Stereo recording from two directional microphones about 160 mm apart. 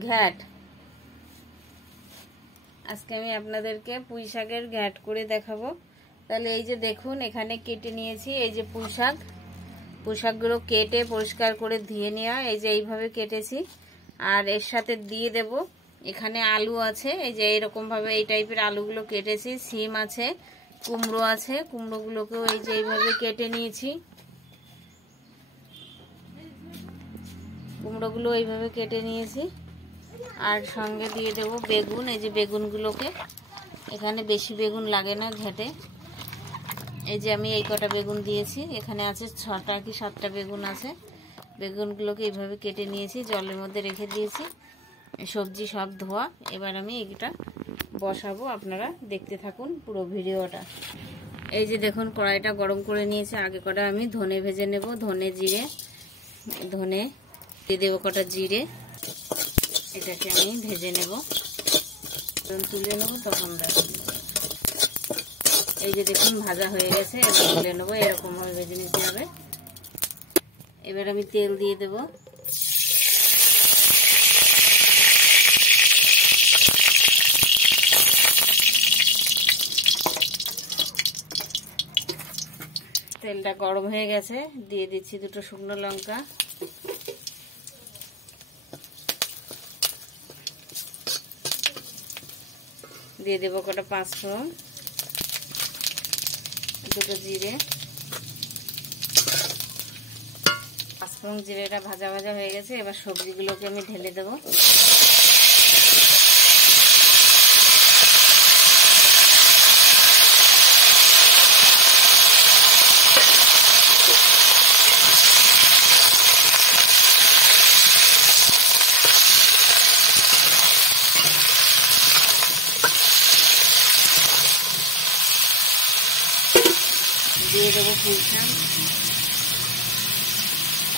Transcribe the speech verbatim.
ঘ্যাট। আজকে আমি আপনাদেরকে পুঁই শাকের ঘ্যাট করে দেখাবো। তাহলে এই যে দেখুন এখানে কেটে নিয়েছি, এই যে পুঁই শাক, পুঁই শাকগুলো কেটে পরিষ্কার করে ধুয়ে নেওয়া, এই যে এইভাবে কেটেছি। আর এর সাথে দিয়ে দেব এখানে আলু আছে, এই যে এরকম ভাবে এই টাইপের আলুগুলো কেটেছি। সিম আছে, কুমড়ো আছে, কুমড়োগুলোকেও এই যে এইভাবে কেটে নিয়েছি। কুমড়োগুলো এইভাবে কেটে নিয়েছি। আর সঙ্গে দিয়ে দেব বেগুন, এই যে বেগুনগুলোকে, এখানে বেশি বেগুন লাগে না ঘ্যাটে। এই যে আমি এই কটা বেগুন দিয়েছি, এখানে আছে ছটা কি সাতটা বেগুন আছে। বেগুনগুলোকে এইভাবে কেটে নিয়েছি, জলের মধ্যে রেখে দিয়েছি। সবজি সব ধোয়া। এবার আমি এটা বসাবো, আপনারা দেখতে থাকুন পুরো ভিডিওটা। এই যে দেখুন কড়াইটা গরম করে নিয়েছে। আগে কটা আমি ধনে ভেজে নেব, ধনে জিরে, ধনে দিয়ে দেবো কটা জিরে, এটাকে আমি ভেজে নেব, তুলে নেব তখন দেখুন। এই যে দেখুন ভাজা হয়ে গেছে, এবার তুলে নেবো, এরকম ভাবে ভেজে নিতে হবে। এবার আমি তেল দিয়ে দেব, তেলটা গরম হয়ে গেছে, দিয়ে দিচ্ছি দুটো শুকনো লঙ্কা, দিয়ে দেবো কটা পাঁচফোড়ন, দুটো জিরে। পাঁচফোড়ন জিরেটা ভাজা ভাজা হয়ে গেছে। এবার সবজিগুলোকে আমি ঢেলে দেবো। দিয়ে দেবো পুঁই শাক,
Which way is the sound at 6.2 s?
20° left (ahead or behind).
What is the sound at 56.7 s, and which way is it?
Speech, 80° left.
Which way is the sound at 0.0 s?
20° left (ahead or behind).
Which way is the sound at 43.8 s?
25° left (ahead or behind).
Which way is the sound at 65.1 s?
20° left (ahead or behind).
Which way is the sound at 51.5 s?
90° left.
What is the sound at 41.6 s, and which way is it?
Speech, 30° left (ahead or behind).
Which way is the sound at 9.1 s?
Centre (ahead or behind).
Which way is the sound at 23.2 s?
20° left (ahead or behind).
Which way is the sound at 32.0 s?
40° left (ahead or behind).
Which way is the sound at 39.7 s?
25° left (ahead or behind).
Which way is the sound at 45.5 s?
35° left (ahead or behind).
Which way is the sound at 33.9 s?
25° left (ahead or behind).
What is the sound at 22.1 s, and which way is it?
A woman's voice, 20° left (ahead or behind).